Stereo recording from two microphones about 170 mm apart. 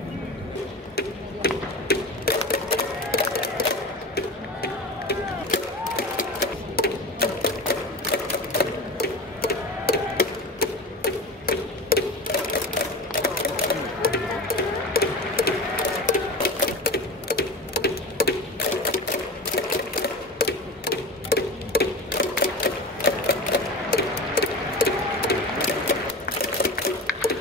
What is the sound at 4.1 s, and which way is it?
Music, 65° left (ahead or behind).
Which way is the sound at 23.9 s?
65° left (ahead or behind).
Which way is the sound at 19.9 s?
70° left (ahead or behind).